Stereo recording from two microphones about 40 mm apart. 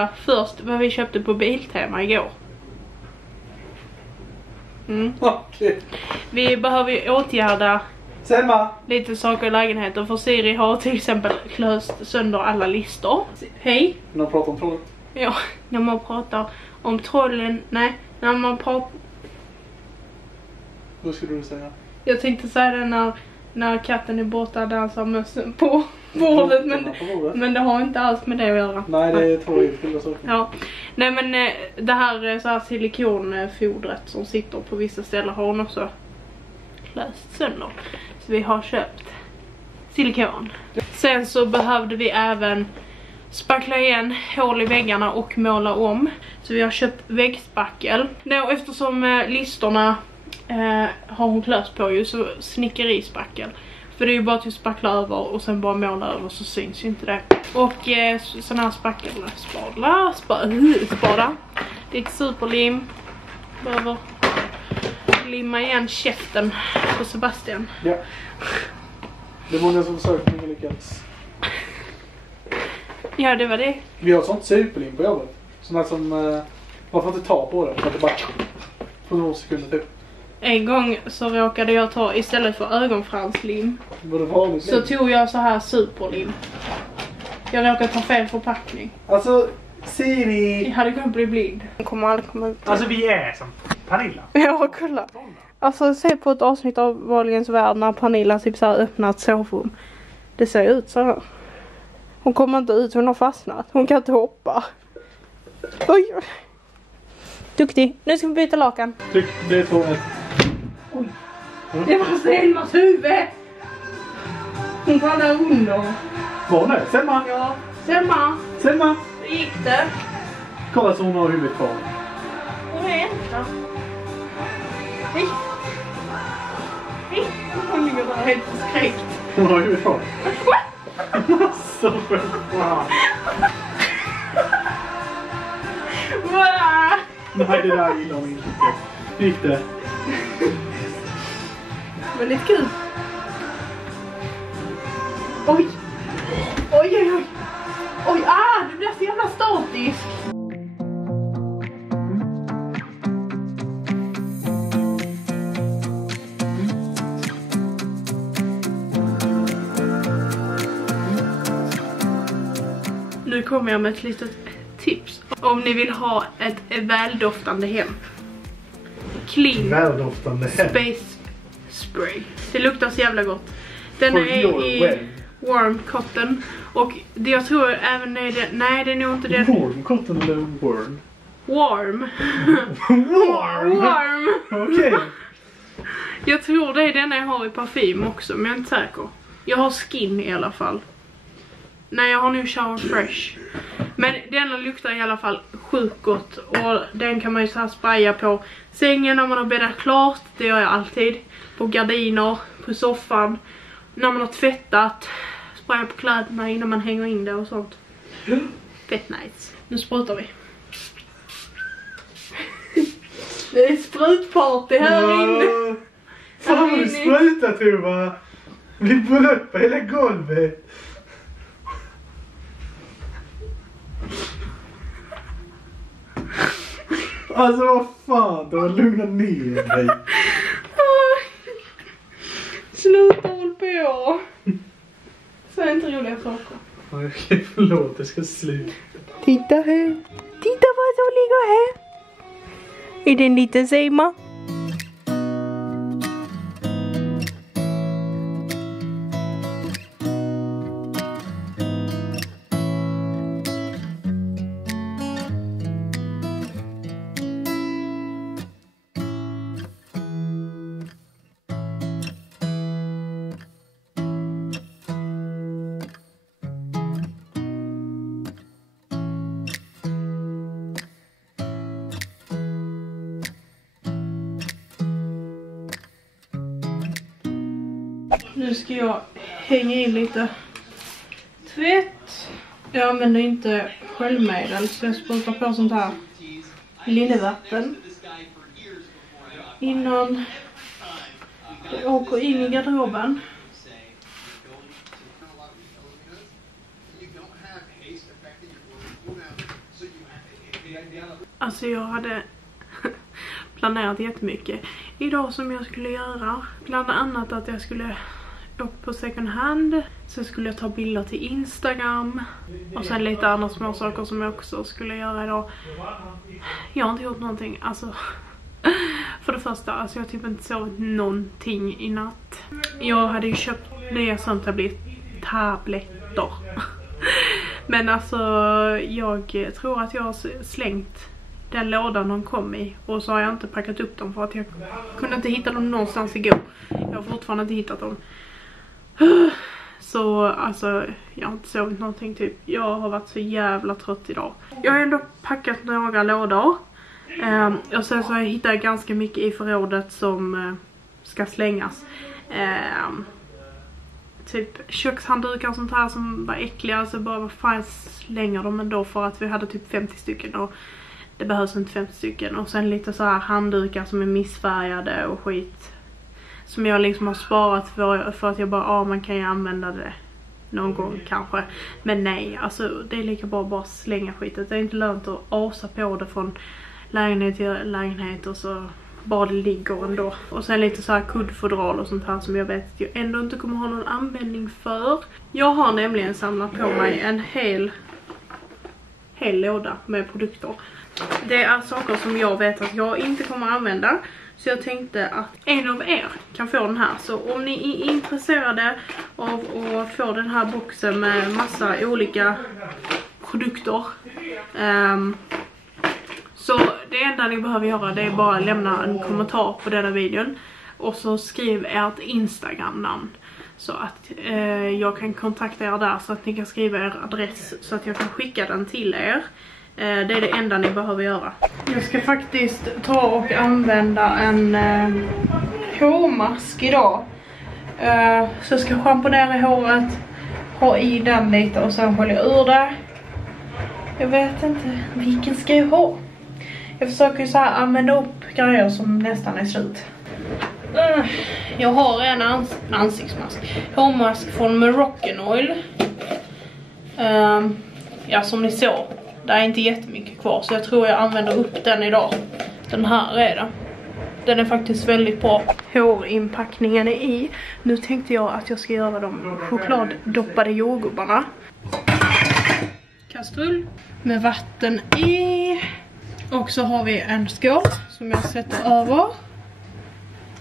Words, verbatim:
Först vad vi köpte på Biltema igår. Mm. Okay. Vi behöver ju åtgärda Selma. lite saker i lägenheten. För Siri har till exempel klöst sönder alla listor. Hej. När man pratar om trollen? Ja, när man pratar om trollen. Nej, när man pratar... Vad skulle du säga? Jag tänkte säga det när, när katten är borta dansar mössen på bordet. Men, men det har inte alls med det att göra. Nej, det är två skilda saker. Ja. Nej, men det här, så här silikonfodret som sitter på vissa ställen har hon också löst sönder. Så vi har köpt silikon. Sen så behövde vi även spackla igen hål i väggarna och måla om. Så vi har köpt väggspackel. Nå, eftersom listorna eh, har hon klöst på ju, så snickerispackel. För det är ju bara att spackla över och sen bara måla över, så syns ju inte det. Och eh, sådana här spackelspadlar, spadar. Det är ett superlim. Behöver limma igen käften på Sebastian. Ja. Det är många som försöker men lyckats. Ja, det var det. Vi har sånt superlim på jobbet. Sånt här som eh, man får inte ta på det. För det bara på några sekunder typ. En gång så råkade jag ta, istället för ögonfranslim, så tog jag så här superlim. Jag råkade ta fel förpackning. Alltså, Siri... Jag hade kunnat bli blind. Den kommer aldrig komma ut. Alltså vi är som Pernilla. Ja, kolla. Alltså se på ett avsnitt av Wahlgrens värld när Pernilla typ så här öppnat sovrum. Det ser ut så här. Hon kommer inte ut, hon har fastnat. Hon kan inte hoppa. Oj. Duktig. Nu ska vi byta lakan. Tryck, det är två ett. Oj. Mm. Det var Selmas huvud. Hon var där under. Var det? Selma? Ja. Selma. Selma. Hur gick det? Kolla så hon har huvudet kvar. Vänta. Hej. Hej. Hon ligger där helt skräckt. Hon har huvudet kvar. Så sjukt. Nej, det där gillar hon inte. Hur gick det? Väldigt kul. Oj. Oj, oj, oj. Oj, ah, det blev så jävla statisk. Nu kommer jag med ett litet tips. Om ni vill ha ett väldoftande hem. Clean väldoftande hem. Space spray. Det luktar så jävla gott. Den For är i way. warm cotton. Och det jag tror även är det... Nej, det är nog inte det. Warm cotton eller warm? Warm. Warm? Warm. Okej. Okay. Jag tror det är den jag har i parfym också, men jag är inte säker. Jag har skin i alla fall. Nej, jag har nu shower fresh. Men den luktar i alla fall sjukt gott. Och den kan man ju så här spraya på sängen när man har bäddat klart. Det gör jag alltid. På gardiner, på soffan. När man har tvättat. Spraya på kläderna innan man hänger in det och sånt. Fett nice. Nu sprutar vi. Det är sprutparty här inne. Fan har du sprutat, Tova? Vi får upp på hela golvet. Alltså vad fan, du har lugnat ner dig. Sluta håll på. Så är inte roliga saker. Okej, förlåt, jag ska sluta. Titta här. Titta vad som ligger här. Idenita Zema. Nu ska jag hänga in lite tvätt. Jag använder inte sköljmedel så jag sprutar på sånt här linnevatten innan det åker in i garderoben. Alltså jag hade planerat jättemycket idag som jag skulle göra. Bland annat att jag skulle åka på second hand. Så skulle jag ta bilder till Instagram. Och sen lite andra små saker som jag också skulle göra idag. Jag har inte gjort någonting. Alltså, för det första, alltså jag har typ inte sovit någonting i natt. Jag hade ju köpt nya sömntabletter. Men alltså, jag tror att jag har slängt den lådan de kom i. Och så har jag inte packat upp dem för att jag kunde inte hitta dem någonstans igår. Jag har fortfarande inte hittat dem. Så alltså, jag har inte sovit någonting typ. Jag har varit så jävla trött idag. Jag har ändå packat några lådor. Um, och sen så har jag hittat ganska mycket i förrådet som uh, ska slängas. Um, typ kökshanddukar och sånt här som var äckliga. Så bara vad fan slänger de ändå för att vi hade typ femtio stycken och det behövs inte femtio stycken. Och sen lite så här handdukar som är missfärgade och skit. Som jag liksom har sparat för, för att jag bara, ja man kan ju använda det någon gång kanske. Men nej, alltså det är lika bra bara slänga skitet. Det är inte lönt att asa på det från lägenhet till lägenhet och så bara det ligger ändå. Och sen lite så här kuddfodral och sånt här som jag vet att jag ändå inte kommer ha någon användning för. Jag har nämligen samlat på mig en hel, hel låda med produkter. Det är saker som jag vet att jag inte kommer använda. Så jag tänkte att en av er kan få den här. Så om ni är intresserade av att få den här boxen med massa olika produkter. Um, så det enda ni behöver göra det är bara lämna en kommentar på denna videon. Och så skriv ert Instagram-namn. Så att eh, jag kan kontakta er där så att ni kan skriva er adress. Så att jag kan skicka den till er. Det är det enda ni behöver göra. Jag ska faktiskt ta och använda en eh, hårmask idag. Eh, så jag ska schamponera håret. Ha i den lite och sen skölja ur det. Jag vet inte vilken ska jag ha. Jag försöker så här använda upp grejer som nästan är slut. Uh, jag har en ans ansiktsmask. Hårmask från Moroccan Oil. Uh, ja, som ni såg. Det är inte jättemycket kvar så jag tror jag använder upp den idag. Den här är det. Den är faktiskt väldigt bra. Hårinpackningen är i. Nu tänkte jag att jag ska göra de chokladdoppade jordgubbarna. Kastrull med vatten i. Och så har vi en skål som jag sätter över.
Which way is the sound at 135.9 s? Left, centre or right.
Centre.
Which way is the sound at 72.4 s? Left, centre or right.
Centre.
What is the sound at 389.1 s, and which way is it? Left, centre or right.
Speech, centre.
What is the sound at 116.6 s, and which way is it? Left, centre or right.
Speech, centre.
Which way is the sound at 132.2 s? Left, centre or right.
Centre.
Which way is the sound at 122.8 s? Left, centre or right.
Centre.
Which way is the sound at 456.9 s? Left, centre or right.
Centre.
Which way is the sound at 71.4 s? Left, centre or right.
Right.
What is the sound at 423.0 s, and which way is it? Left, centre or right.
Speech, centre.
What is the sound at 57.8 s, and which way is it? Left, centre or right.
Speech, centre.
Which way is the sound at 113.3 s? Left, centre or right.
Centre.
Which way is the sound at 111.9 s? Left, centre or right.
Centre.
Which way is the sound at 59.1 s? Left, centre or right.
Right.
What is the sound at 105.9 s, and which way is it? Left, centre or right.
Speech, centre.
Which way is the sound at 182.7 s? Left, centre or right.
Centre.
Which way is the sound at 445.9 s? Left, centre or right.
Centre.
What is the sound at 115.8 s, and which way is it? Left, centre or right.
Music, centre.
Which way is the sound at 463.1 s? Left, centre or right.
Centre.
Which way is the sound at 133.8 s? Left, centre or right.
Centre.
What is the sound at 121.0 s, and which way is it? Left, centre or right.
Speech, centre.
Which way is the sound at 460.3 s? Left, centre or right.
Centre.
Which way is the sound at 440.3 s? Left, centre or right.
Centre.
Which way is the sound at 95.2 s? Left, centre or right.
Centre.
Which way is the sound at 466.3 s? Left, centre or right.
Centre.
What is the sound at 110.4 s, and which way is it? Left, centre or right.
Music, centre.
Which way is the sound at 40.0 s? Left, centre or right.
Centre.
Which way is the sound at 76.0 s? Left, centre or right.
Centre.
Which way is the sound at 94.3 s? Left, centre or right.
Centre.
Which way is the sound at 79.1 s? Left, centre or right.
Right.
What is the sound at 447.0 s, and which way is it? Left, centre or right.
A woman's voice, centre.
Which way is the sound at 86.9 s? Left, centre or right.
Centre.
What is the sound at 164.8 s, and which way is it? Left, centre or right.
Speech, centre.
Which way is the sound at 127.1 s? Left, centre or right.
Centre.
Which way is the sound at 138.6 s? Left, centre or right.
Centre.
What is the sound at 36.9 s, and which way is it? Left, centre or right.
Speech, centre.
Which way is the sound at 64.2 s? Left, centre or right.
Centre.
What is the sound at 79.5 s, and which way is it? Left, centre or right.
Speech, centre.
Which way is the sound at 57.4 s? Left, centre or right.
Right.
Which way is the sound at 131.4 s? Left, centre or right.
Centre.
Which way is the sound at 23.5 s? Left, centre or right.
Centre.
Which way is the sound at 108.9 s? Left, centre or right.
Centre.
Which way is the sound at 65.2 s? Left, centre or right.
Centre.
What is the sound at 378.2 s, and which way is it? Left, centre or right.
Speech, centre.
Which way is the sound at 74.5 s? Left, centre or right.
Centre.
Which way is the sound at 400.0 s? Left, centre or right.
Centre.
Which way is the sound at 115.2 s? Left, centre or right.
Centre.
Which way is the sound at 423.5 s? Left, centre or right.
Centre.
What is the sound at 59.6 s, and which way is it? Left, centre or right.
Speech, centre.